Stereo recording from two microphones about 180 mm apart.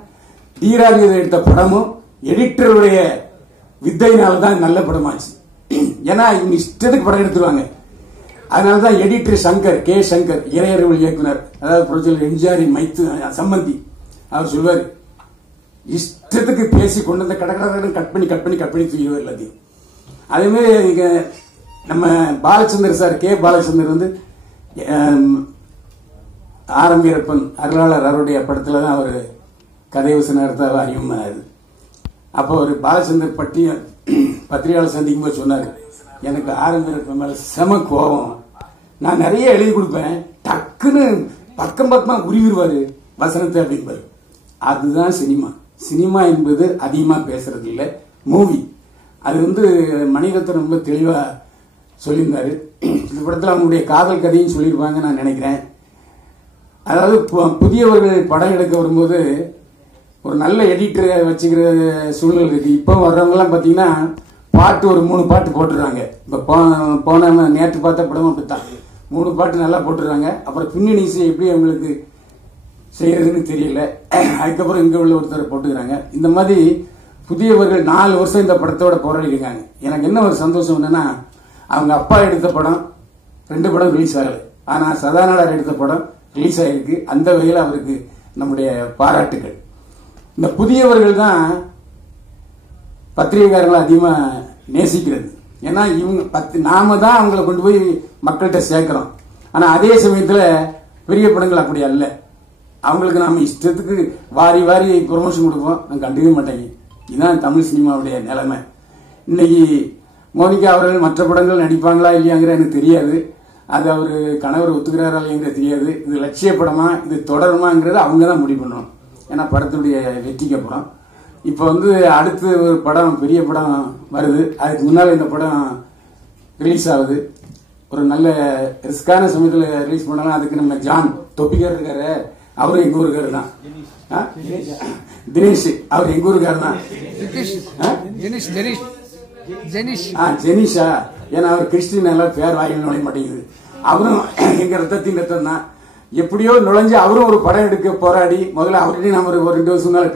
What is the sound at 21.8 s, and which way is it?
Speech, 25° left (ahead or behind).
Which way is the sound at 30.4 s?
30° left (ahead or behind).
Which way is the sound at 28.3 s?
35° left (ahead or behind).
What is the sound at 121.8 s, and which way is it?
A man's voice, 35° left (ahead or behind).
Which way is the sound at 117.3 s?
30° left (ahead or behind).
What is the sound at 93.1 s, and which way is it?
A man's voice, 30° left (ahead or behind).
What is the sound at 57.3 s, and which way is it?
A man's voice, 30° left (ahead or behind).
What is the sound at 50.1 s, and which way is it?
A man's voice, 30° left (ahead or behind).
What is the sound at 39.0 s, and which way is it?
Speech, 30° left (ahead or behind).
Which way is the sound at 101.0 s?
35° left (ahead or behind).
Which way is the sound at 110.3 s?
25° left (ahead or behind).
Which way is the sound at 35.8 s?
20° left (ahead or behind).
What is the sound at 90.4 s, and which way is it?
A man's voice, 35° left (ahead or behind).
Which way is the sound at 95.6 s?
35° left (ahead or behind).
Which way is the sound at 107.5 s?
30° left (ahead or behind).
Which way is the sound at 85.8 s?
35° left (ahead or behind).